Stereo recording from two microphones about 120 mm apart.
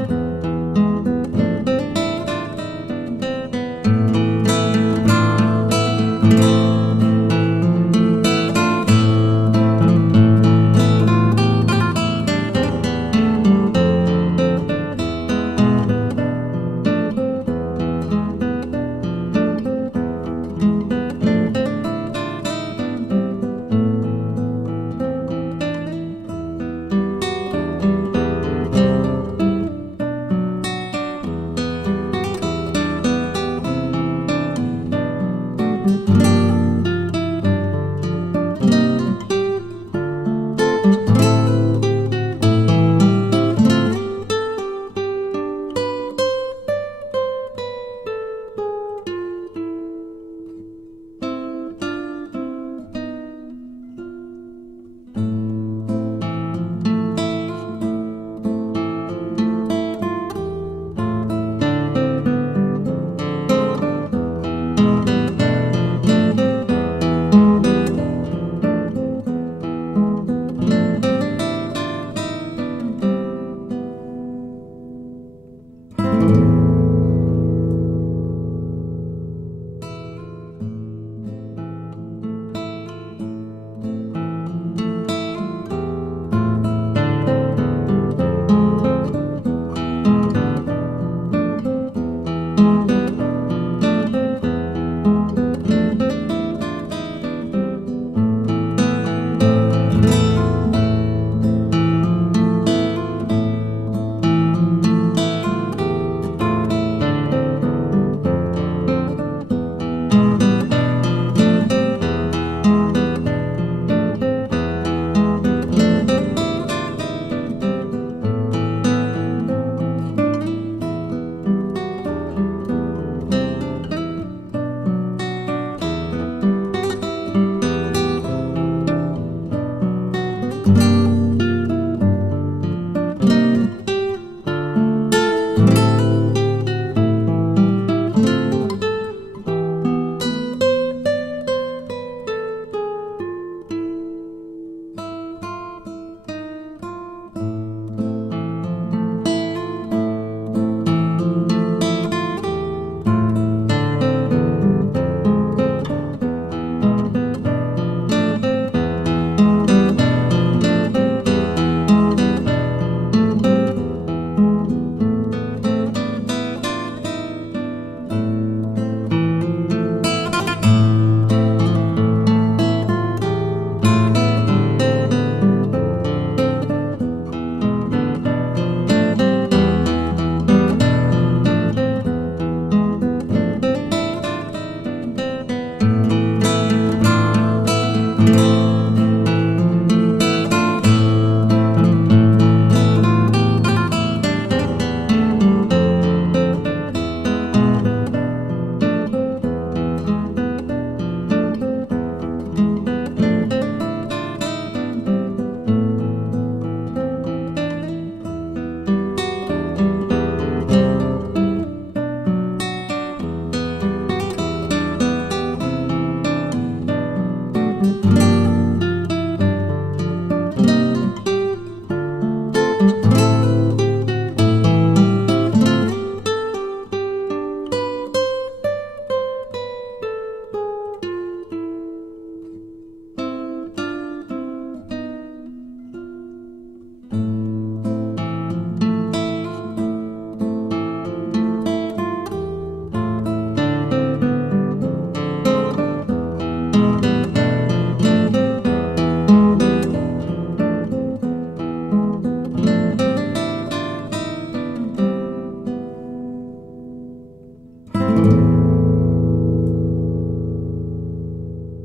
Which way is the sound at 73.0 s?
Centre (ahead or behind).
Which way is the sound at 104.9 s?
Centre (ahead or behind).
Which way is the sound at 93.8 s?
5° left (ahead or behind).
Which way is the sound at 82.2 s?
Centre (ahead or behind).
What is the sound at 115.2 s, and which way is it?
Music, centre (ahead or behind).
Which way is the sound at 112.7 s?
Centre (ahead or behind).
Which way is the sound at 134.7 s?
Centre (ahead or behind).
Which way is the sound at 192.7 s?
Centre (ahead or behind).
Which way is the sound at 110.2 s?
Centre (ahead or behind).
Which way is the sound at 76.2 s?
Centre (ahead or behind).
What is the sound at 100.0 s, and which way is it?
Music, centre (ahead or behind).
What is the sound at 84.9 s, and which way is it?
Music, centre (ahead or behind).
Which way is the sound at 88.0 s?
40° right (ahead or behind).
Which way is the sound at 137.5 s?
40° right (ahead or behind).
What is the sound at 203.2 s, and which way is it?
Music, centre (ahead or behind).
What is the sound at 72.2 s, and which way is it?
Music, 35° right (ahead or behind).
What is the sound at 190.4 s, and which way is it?
Music, 5° right (ahead or behind).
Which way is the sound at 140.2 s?
35° right (ahead or behind).